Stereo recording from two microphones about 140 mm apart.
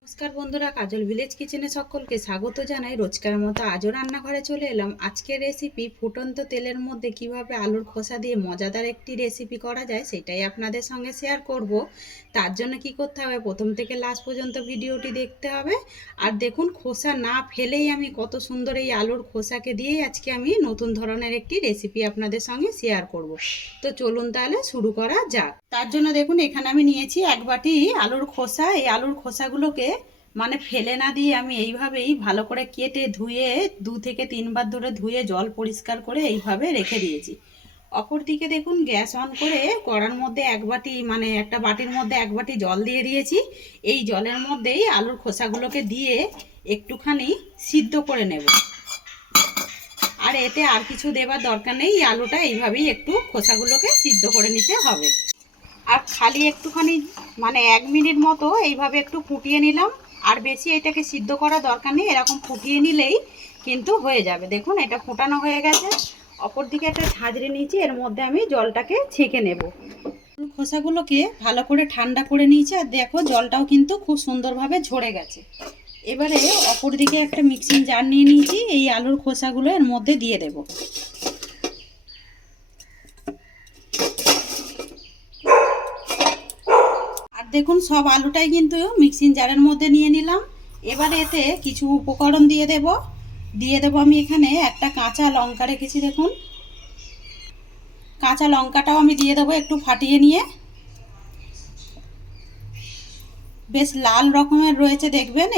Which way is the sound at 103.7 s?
50° left (ahead or behind).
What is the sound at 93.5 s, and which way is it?
A woman's voice, 60° left (ahead or behind).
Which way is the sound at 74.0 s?
75° left (ahead or behind).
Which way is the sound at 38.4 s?
85° left.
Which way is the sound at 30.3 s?
60° left (ahead or behind).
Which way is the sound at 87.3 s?
50° left (ahead or behind).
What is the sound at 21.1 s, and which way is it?
Speech, 90° left.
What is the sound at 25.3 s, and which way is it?
Speech, 70° left (ahead or behind).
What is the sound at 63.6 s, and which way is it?
Speech, 65° left (ahead or behind).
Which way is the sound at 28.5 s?
55° left (ahead or behind).